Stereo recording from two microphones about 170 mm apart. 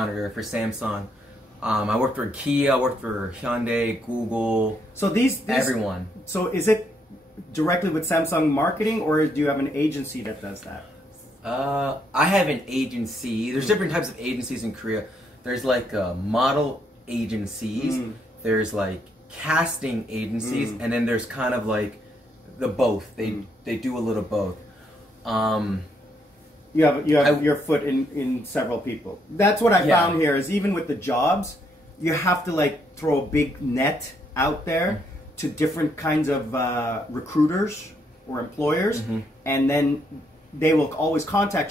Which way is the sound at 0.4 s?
5° right (ahead or behind).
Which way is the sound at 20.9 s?
5° right (ahead or behind).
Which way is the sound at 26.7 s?
15° left (ahead or behind).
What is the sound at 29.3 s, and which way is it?
Speech, 15° left (ahead or behind).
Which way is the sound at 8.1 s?
15° left (ahead or behind).